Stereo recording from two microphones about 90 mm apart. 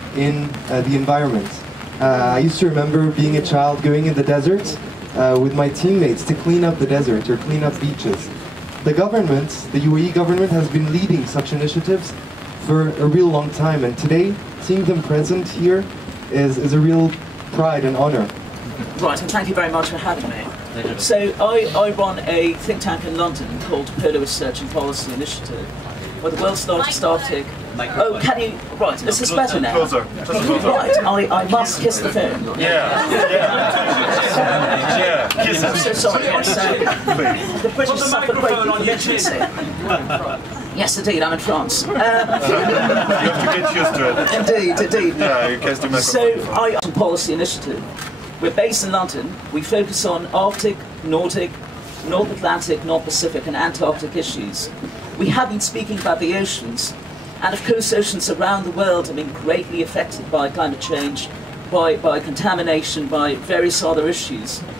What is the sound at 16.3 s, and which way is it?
Speech, 10° right (ahead or behind).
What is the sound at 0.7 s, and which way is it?
Speech, 10° right (ahead or behind).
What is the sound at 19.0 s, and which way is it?
Speech, 5° left (ahead or behind).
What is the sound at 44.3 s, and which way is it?
Speech, 5° right (ahead or behind).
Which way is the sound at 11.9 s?
5° right (ahead or behind).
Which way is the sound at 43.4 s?
15° right (ahead or behind).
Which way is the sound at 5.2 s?
10° right (ahead or behind).